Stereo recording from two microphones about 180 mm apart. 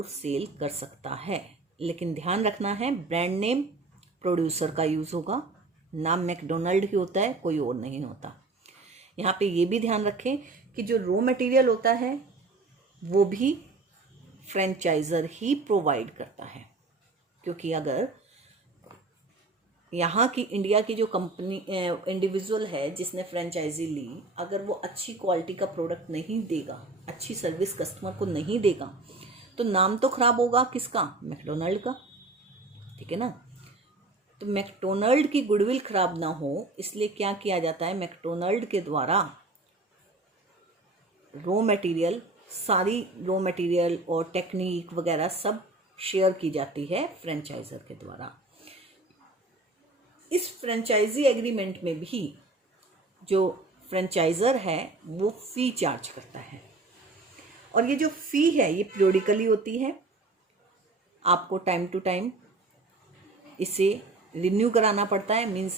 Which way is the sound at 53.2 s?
35° right (ahead or behind).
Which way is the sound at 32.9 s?
35° right (ahead or behind).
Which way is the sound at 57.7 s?
50° right (ahead or behind).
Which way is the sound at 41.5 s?
35° right (ahead or behind).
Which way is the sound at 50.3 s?
35° right (ahead or behind).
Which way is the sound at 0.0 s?
35° right (ahead or behind).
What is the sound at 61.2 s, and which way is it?
Speech, 35° right (ahead or behind).